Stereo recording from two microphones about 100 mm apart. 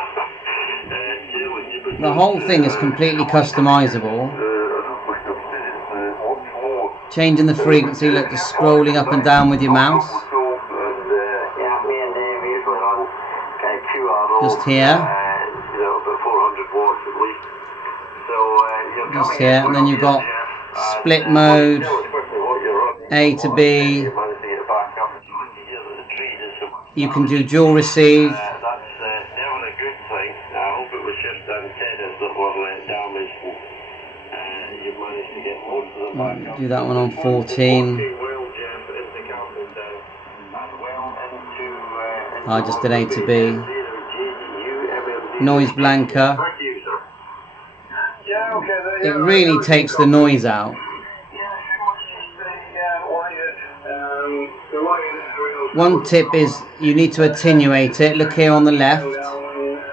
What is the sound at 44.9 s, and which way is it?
Radio, 50° left (ahead or behind).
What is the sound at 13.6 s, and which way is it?
Radio, 35° left (ahead or behind).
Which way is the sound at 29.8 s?
30° left (ahead or behind).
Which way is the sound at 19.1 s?
10° left (ahead or behind).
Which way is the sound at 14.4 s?
5° left (ahead or behind).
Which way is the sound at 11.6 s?
40° left (ahead or behind).